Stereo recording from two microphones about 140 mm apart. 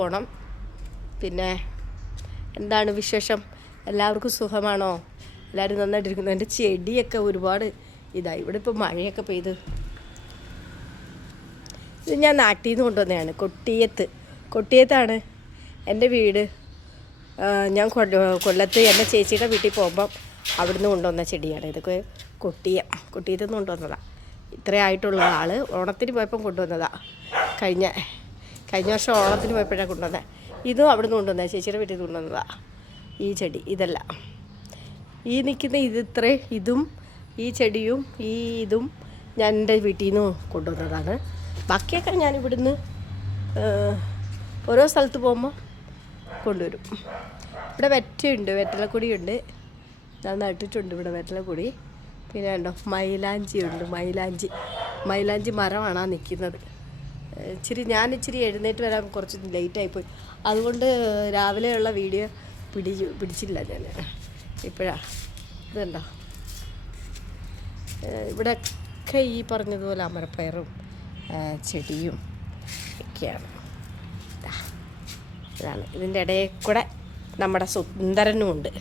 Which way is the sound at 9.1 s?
35° left (ahead or behind).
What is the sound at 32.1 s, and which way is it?
Speech, 10° left (ahead or behind).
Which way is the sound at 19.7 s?
20° left (ahead or behind).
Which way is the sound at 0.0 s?
5° left (ahead or behind).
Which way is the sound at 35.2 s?
10° left (ahead or behind).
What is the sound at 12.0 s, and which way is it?
A woman's voice, 20° left (ahead or behind).